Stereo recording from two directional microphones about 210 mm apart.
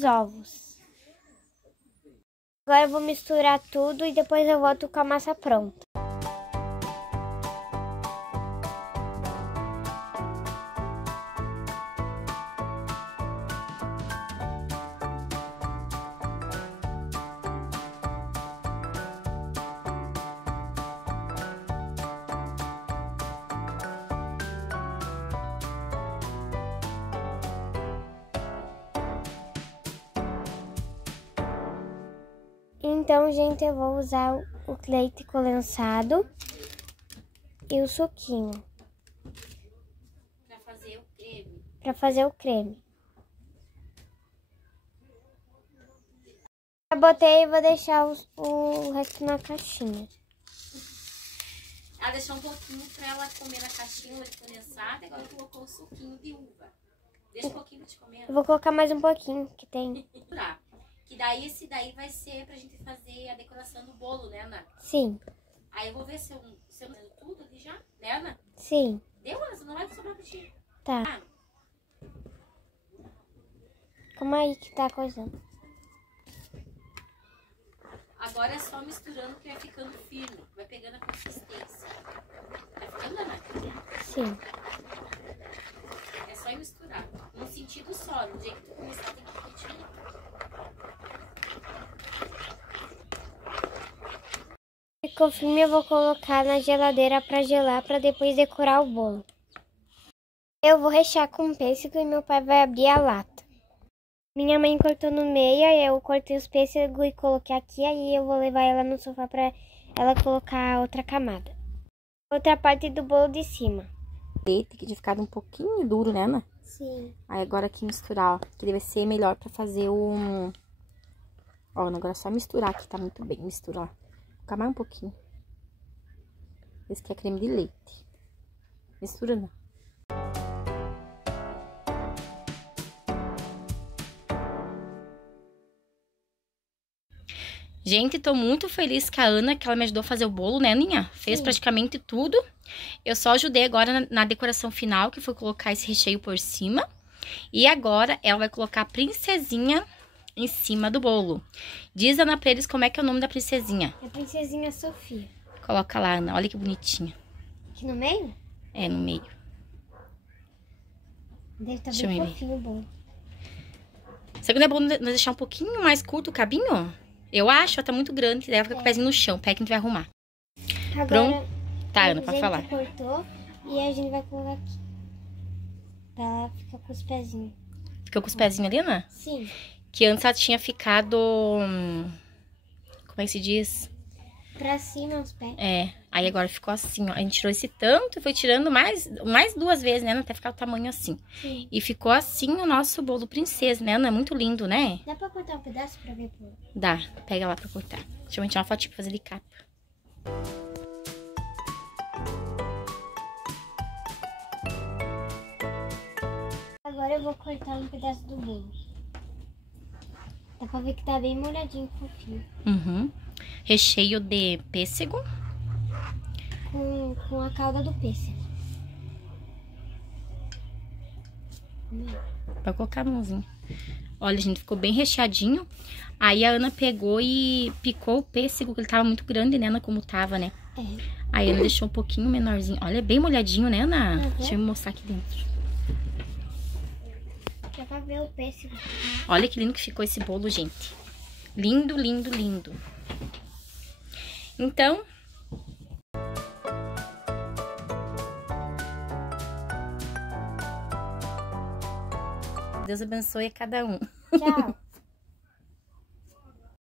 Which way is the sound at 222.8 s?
5° left (ahead or behind).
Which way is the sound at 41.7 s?
10° left (ahead or behind).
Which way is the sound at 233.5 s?
5° left (ahead or behind).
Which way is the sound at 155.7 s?
Centre (ahead or behind).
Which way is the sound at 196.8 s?
Centre (ahead or behind).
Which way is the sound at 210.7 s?
25° left (ahead or behind).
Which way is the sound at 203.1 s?
Centre (ahead or behind).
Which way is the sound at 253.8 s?
Centre (ahead or behind).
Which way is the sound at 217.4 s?
30° left (ahead or behind).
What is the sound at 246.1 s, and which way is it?
Music, centre (ahead or behind).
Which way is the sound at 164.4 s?
Centre (ahead or behind).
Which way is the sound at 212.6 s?
Centre (ahead or behind).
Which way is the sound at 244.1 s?
Centre (ahead or behind).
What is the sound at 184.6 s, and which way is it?
A woman's voice, 45° left (ahead or behind).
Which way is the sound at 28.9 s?
Centre (ahead or behind).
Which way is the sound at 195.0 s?
45° left (ahead or behind).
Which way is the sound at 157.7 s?
35° left (ahead or behind).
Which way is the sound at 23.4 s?
Centre (ahead or behind).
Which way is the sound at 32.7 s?
10° left (ahead or behind).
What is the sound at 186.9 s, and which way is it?
Speech, 5° right (ahead or behind).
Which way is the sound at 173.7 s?
30° left (ahead or behind).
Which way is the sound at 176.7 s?
30° left (ahead or behind).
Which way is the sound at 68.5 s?
10° left (ahead or behind).